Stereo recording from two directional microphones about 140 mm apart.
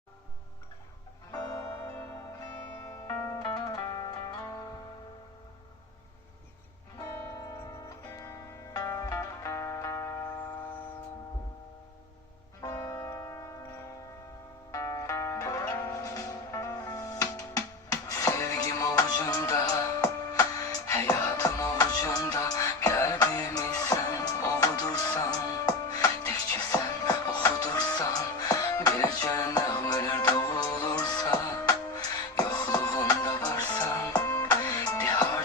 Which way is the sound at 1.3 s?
25° left (ahead or behind).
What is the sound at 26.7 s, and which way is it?
Music, 25° left (ahead or behind).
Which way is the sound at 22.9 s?
20° left (ahead or behind).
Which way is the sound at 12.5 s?
20° left (ahead or behind).